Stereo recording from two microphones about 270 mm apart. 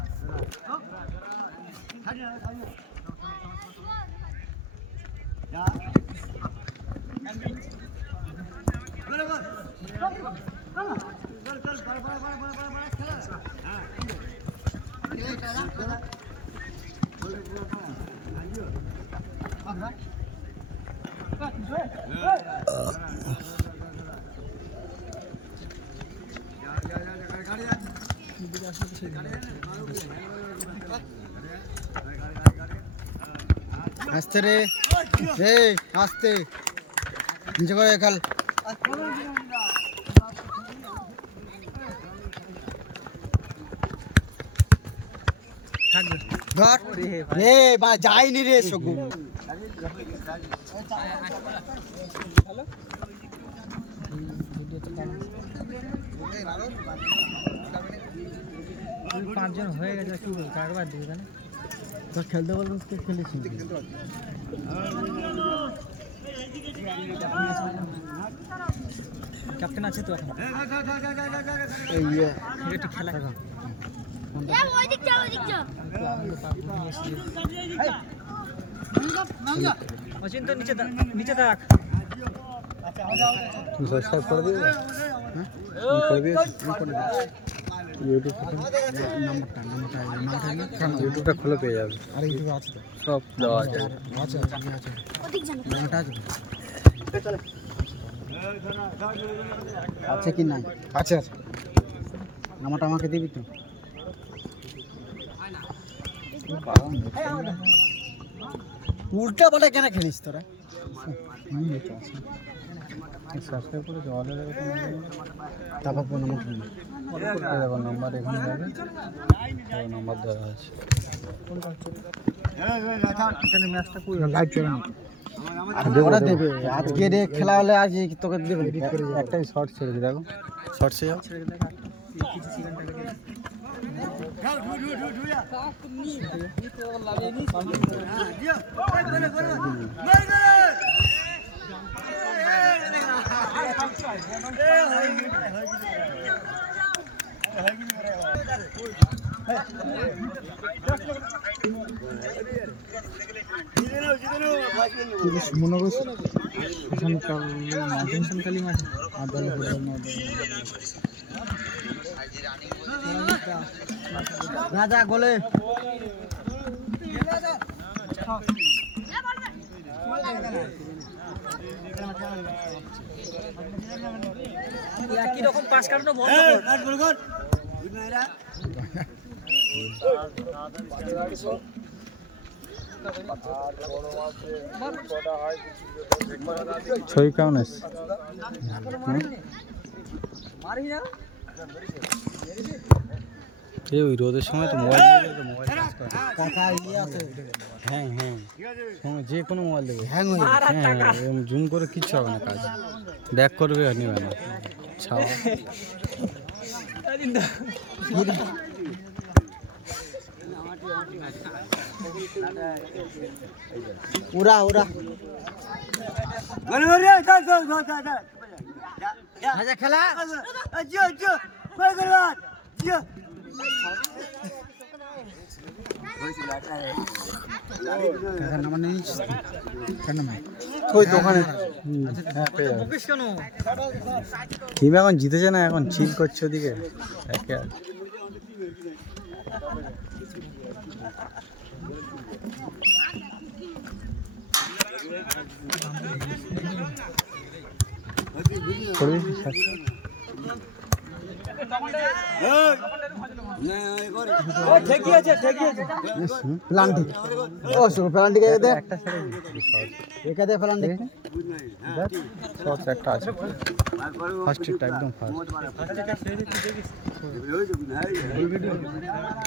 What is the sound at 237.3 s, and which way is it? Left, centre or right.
Speech, right.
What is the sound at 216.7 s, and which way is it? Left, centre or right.
A man's voice, centre.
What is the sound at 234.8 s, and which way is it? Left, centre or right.
A child's voice, centre.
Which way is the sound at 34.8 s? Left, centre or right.
Right.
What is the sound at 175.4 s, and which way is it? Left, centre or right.
Speech, left.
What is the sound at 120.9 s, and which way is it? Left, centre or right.
Speech, left.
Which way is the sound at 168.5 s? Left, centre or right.
Left.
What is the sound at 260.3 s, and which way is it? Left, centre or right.
A man's voice, left.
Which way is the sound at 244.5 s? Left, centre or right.
Centre.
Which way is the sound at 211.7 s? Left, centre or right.
Left.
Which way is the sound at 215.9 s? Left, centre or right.
Right.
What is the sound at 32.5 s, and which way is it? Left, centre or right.
Chop, centre.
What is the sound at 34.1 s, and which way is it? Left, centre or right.
Speech, left.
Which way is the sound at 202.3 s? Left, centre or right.
Right.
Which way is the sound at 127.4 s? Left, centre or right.
Centre.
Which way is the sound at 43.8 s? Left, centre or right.
Centre.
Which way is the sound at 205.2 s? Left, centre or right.
Left.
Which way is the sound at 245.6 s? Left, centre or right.
Right.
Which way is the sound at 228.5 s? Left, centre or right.
Left.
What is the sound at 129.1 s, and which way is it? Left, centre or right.
Speech, centre.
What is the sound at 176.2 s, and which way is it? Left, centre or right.
A man's voice, right.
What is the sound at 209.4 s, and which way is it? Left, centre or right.
Rowboat, centre.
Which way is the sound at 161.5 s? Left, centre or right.
Left.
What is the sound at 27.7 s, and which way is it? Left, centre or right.
Music, centre.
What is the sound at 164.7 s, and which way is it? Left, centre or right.
Speech, left.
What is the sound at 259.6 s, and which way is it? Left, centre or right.
Speech, centre.